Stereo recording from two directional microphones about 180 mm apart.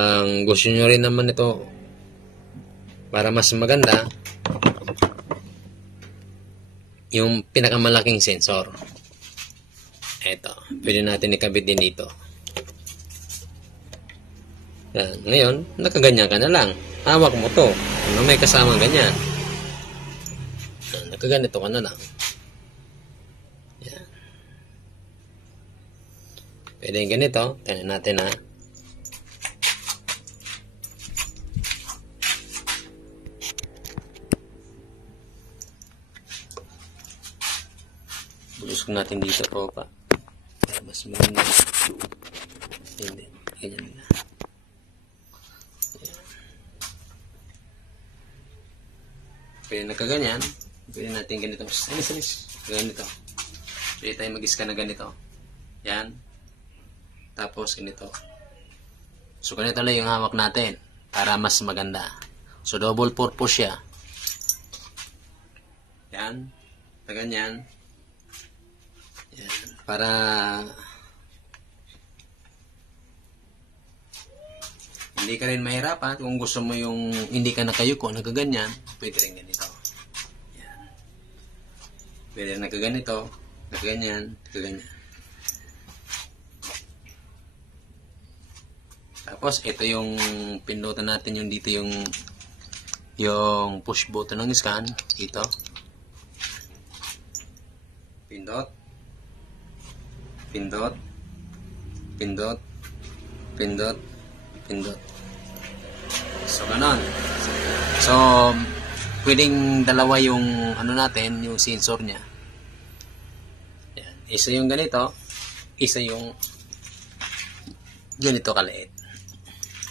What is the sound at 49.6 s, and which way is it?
Speech, 15° left (ahead or behind).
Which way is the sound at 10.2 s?
10° left (ahead or behind).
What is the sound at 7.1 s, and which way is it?
A man's voice, 10° left (ahead or behind).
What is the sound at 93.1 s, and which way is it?
Speech, 20° left (ahead or behind).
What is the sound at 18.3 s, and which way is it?
A man's voice, 10° left (ahead or behind).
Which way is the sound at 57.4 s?
10° left (ahead or behind).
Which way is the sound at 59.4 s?
15° left (ahead or behind).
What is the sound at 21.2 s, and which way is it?
A man's voice, 10° left (ahead or behind).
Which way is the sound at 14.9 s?
10° left (ahead or behind).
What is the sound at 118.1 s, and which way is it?
Speech, 20° left (ahead or behind).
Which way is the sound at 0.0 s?
15° left (ahead or behind).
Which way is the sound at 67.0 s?
10° left (ahead or behind).